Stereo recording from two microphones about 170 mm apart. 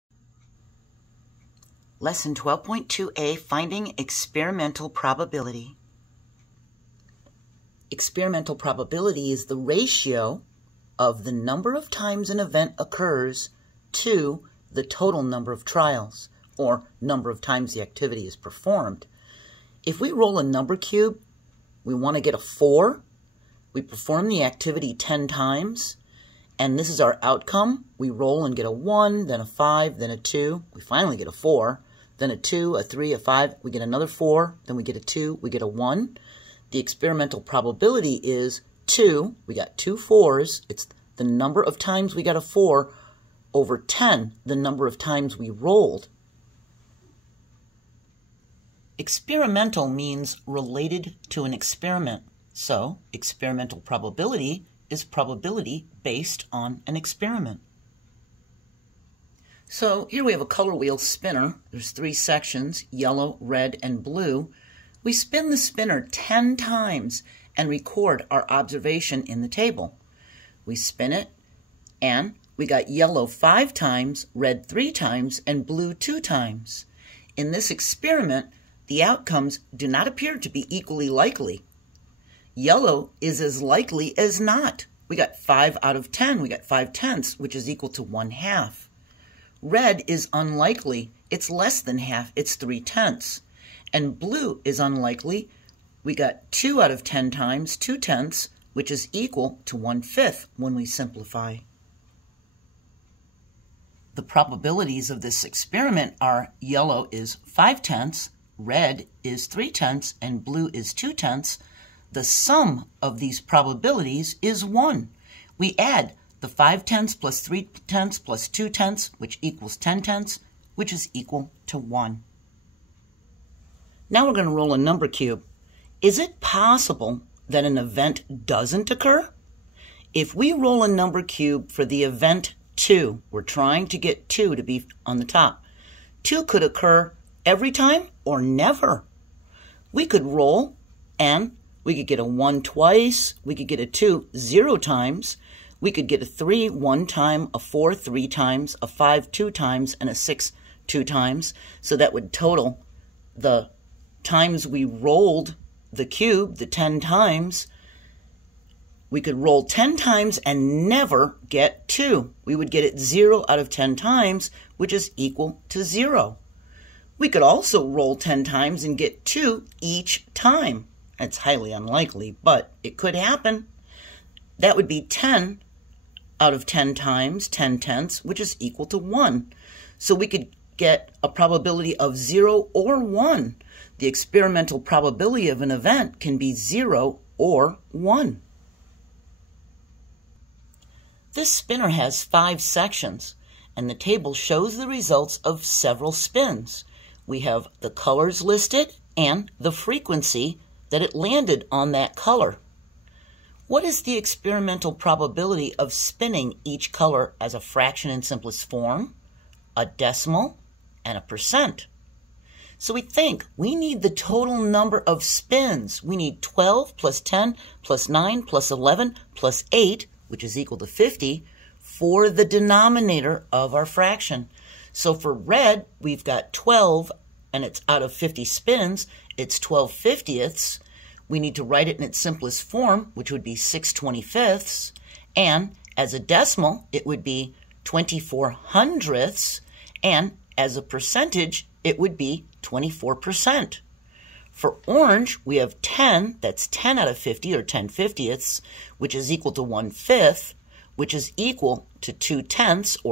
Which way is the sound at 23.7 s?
30° right (ahead or behind).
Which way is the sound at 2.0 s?
15° left (ahead or behind).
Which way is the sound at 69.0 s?
55° right (ahead or behind).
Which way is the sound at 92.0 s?
60° right (ahead or behind).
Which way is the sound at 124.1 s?
50° right (ahead or behind).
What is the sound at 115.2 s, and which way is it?
Speech, 60° right (ahead or behind).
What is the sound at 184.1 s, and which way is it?
Speech, 55° right (ahead or behind).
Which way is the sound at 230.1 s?
50° right (ahead or behind).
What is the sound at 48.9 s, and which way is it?
Speech, 45° right (ahead or behind).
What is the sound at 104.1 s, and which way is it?
Speech, 60° right (ahead or behind).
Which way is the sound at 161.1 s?
45° right (ahead or behind).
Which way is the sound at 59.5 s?
60° right (ahead or behind).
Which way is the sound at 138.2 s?
35° right (ahead or behind).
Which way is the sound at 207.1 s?
40° right (ahead or behind).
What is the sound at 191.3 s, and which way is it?
Speech, 40° right (ahead or behind).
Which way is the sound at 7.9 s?
30° right (ahead or behind).